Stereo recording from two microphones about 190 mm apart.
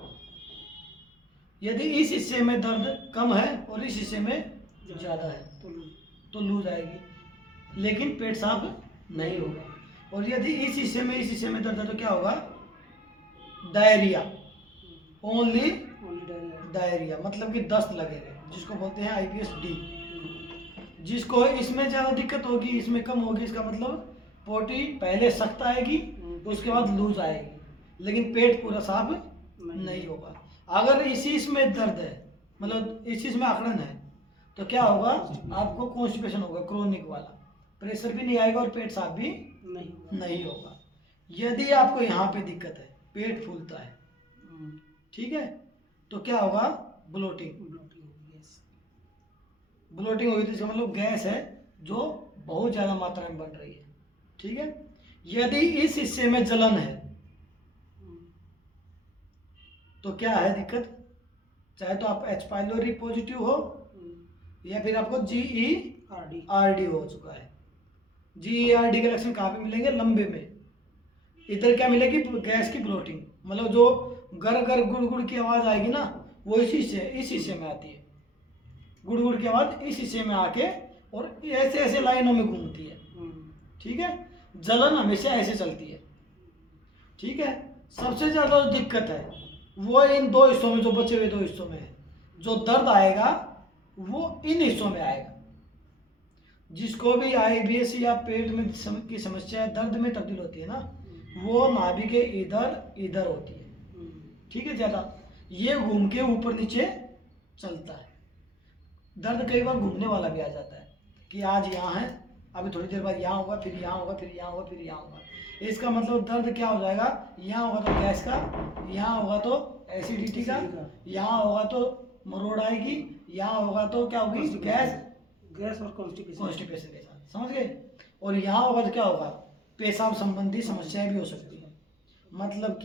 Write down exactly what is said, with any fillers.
यदि इस हिस्से में दर्द कम है और इस हिस्से में ज़्यादा है तो लूज आएगी, लेकिन पेट साफ नहीं होगा। और यदि इस हिस्से में इस हिस्से में दर्द है तो क्या होगा? डायरिया, ओनली डायरिया, मतलब कि दस्त लगेगा, जिसको बोलते हैं आई बी एस डी। जिसको इसमें ज़्यादा दिक्कत होगी, इसमें कम होगी, इसका मतलब पोटी पहले सख्त आएगी, उसके बाद लूज आएगी, लेकिन पेट पूरा साफ नहीं होगा। अगर इसी इसमें दर्द है, मतलब इसी इसमें आकड़न है, तो क्या होगा? आपको कॉन्स्टिपेशन होगा, क्रोनिक वाला, प्रेशर भी नहीं आएगा और पेट साफ भी नहीं नहीं होगा। यदि आपको यहाँ पे दिक्कत है, पेट फूलता है, ठीक है, तो क्या होगा? ब्लोटिंग। ब्लोटिंग होगी तो इसका मतलब गैस है जो बहुत ज़्यादा मात्रा में बन रही है, ठीक है। यदि इस हिस्से में जलन है तो क्या है दिक्कत? चाहे तो आप एच पाइलोरी पॉजिटिव हो या फिर आपको जी ई आर डी हो चुका है। जी ई आर डी के लक्षण कहाँ पे मिलेंगे? लंबे में। इधर क्या मिलेगी? गैस की ब्लोटिंग, मतलब जो गर गर गुड़ गुड़ की आवाज़ आएगी ना, वो इस हिस्से इस हिस्से में आती है। गुड़ गुड़ की आवाज़ इस हिस्से में आके और ऐसे ऐसे लाइनों में घूमती है, ठीक है। जलन हमेशा ऐसे चलती है, ठीक है। सबसे ज़्यादा जो दिक्कत है वो इन दो हिस्सों में, जो बचे हुए दो हिस्सों में है। जो दर्द आएगा वो इन हिस्सों में आएगा। जिसको भी आई बी एस या पेट में की समस्या है, दर्द में तब्दील होती है ना, वो नाभि के इधर इधर होती है, ठीक है। ज़्यादा ये घूम के ऊपर नीचे चलता है। दर्द कई बार घूमने वाला भी आ जाता है कि आज यहाँ है, अभी थोड़ी देर बाद यहाँ होगा, फिर यहाँ होगा, फिर यहाँ होगा, फिर यहाँ होगा। इसका मतलब दर्द क्या हो जाएगा? यहाँ होगा तो गैस का, यहाँ होगा तो एसिडिटी का, यहाँ होगा तो मरोड़ आएगी, यहाँ होगा तो क्या होगी? गैस गैस और कॉन्स्टिपेशन के साथ, समझ गए। और यहाँ होगा तो क्या होगा? पेशाब संबंधी समस्याएं भी हो सकती है, मतलब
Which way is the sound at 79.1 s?
25° left (ahead or behind).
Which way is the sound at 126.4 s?
25° left (ahead or behind).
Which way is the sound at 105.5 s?
25° left (ahead or behind).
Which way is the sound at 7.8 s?
25° left (ahead or behind).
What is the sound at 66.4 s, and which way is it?
A man's voice, 25° left (ahead or behind).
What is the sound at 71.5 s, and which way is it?
A man's voice, 25° left (ahead or behind).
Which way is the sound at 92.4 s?
25° left (ahead or behind).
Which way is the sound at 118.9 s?
25° left (ahead or behind).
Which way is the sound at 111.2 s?
25° left (ahead or behind).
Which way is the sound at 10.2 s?
20° left (ahead or behind).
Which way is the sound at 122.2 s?
25° left (ahead or behind).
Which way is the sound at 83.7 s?
25° left (ahead or behind).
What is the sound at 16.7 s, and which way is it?
Speech, 25° left (ahead or behind).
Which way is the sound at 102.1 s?
25° left (ahead or behind).